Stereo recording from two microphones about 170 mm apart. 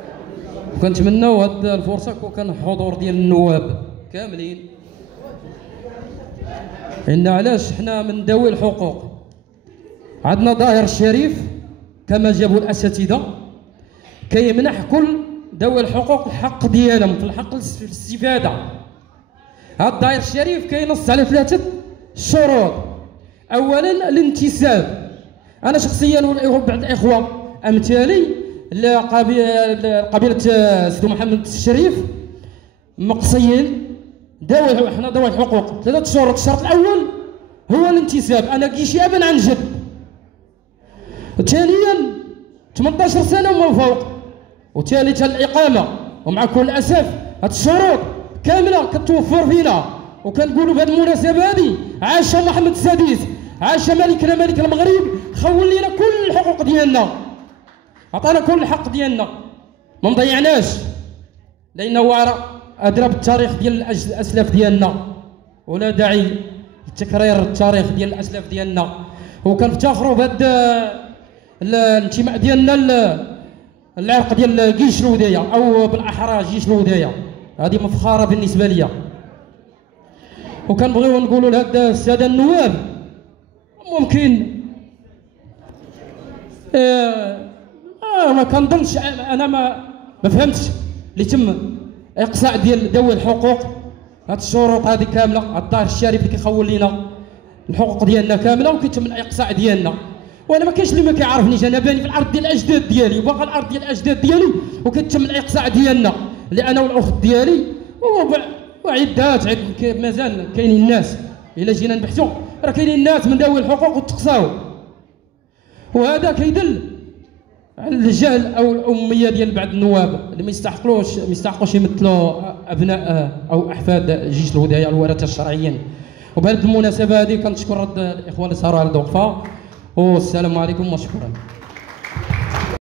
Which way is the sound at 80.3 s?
55° right (ahead or behind).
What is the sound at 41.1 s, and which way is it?
A woman's voice, 55° right (ahead or behind).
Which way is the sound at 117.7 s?
55° right (ahead or behind).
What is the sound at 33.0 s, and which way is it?
A man's voice, 50° right (ahead or behind).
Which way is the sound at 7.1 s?
55° right (ahead or behind).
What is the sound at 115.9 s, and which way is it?
A man's voice, 55° right (ahead or behind).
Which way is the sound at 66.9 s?
55° right (ahead or behind).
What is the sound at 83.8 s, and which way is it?
A man's voice, 55° right (ahead or behind).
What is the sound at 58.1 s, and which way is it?
A man's voice, 55° right (ahead or behind).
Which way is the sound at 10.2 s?
55° right (ahead or behind).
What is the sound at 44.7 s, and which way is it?
A man's voice, 55° right (ahead or behind).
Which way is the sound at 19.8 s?
55° right (ahead or behind).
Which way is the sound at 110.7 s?
55° right (ahead or behind).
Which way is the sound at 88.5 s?
55° right (ahead or behind).